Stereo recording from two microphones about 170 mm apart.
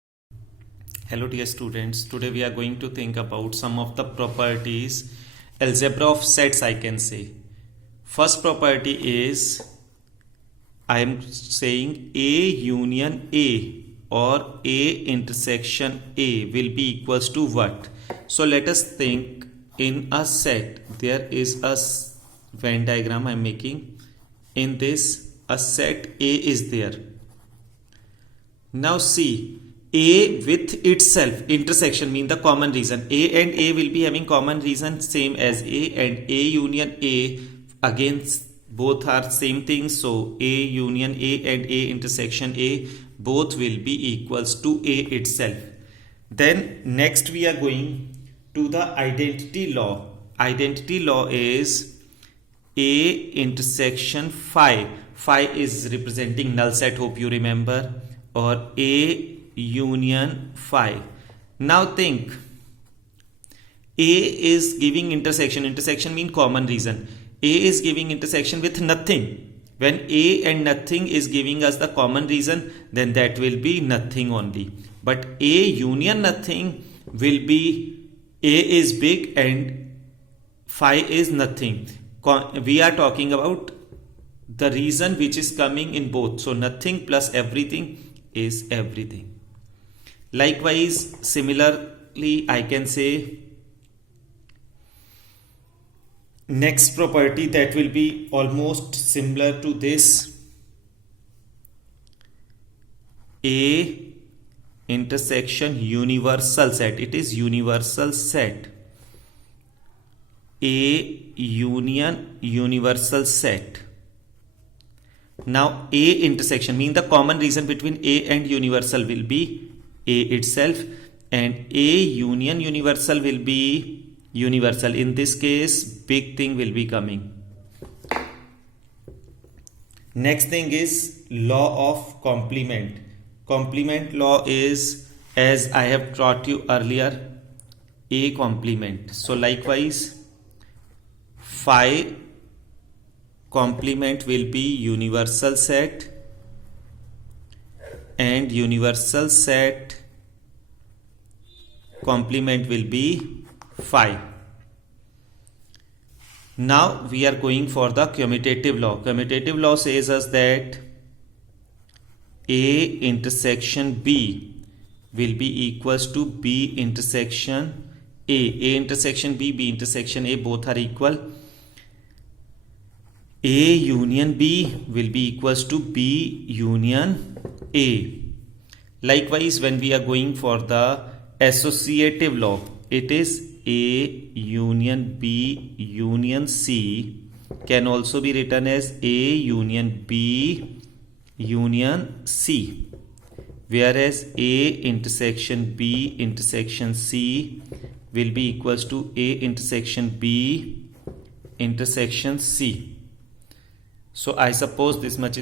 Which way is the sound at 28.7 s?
25° right (ahead or behind).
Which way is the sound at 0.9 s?
35° right (ahead or behind).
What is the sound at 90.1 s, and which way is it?
A man's voice, 45° right (ahead or behind).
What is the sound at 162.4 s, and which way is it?
A man's voice, 40° right (ahead or behind).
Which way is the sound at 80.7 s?
45° right (ahead or behind).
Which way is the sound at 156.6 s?
40° right (ahead or behind).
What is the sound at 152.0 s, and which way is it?
A man's voice, 35° right (ahead or behind).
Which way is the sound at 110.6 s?
50° right (ahead or behind).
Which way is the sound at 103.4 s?
50° right (ahead or behind).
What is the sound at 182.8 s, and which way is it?
Speech, 40° right (ahead or behind).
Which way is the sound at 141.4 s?
35° right (ahead or behind).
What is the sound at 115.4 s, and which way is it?
Speech, 40° right (ahead or behind).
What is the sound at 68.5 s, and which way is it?
A man's voice, 40° right (ahead or behind).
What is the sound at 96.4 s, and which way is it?
Speech, 50° right (ahead or behind).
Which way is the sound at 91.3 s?
45° right (ahead or behind).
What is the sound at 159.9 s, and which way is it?
A man's voice, 35° right (ahead or behind).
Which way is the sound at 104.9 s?
45° right (ahead or behind).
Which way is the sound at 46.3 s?
55° right (ahead or behind).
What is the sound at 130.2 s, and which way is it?
Speech, 55° right (ahead or behind).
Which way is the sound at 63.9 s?
45° right (ahead or behind).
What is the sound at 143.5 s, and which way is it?
A man's voice, 35° right (ahead or behind).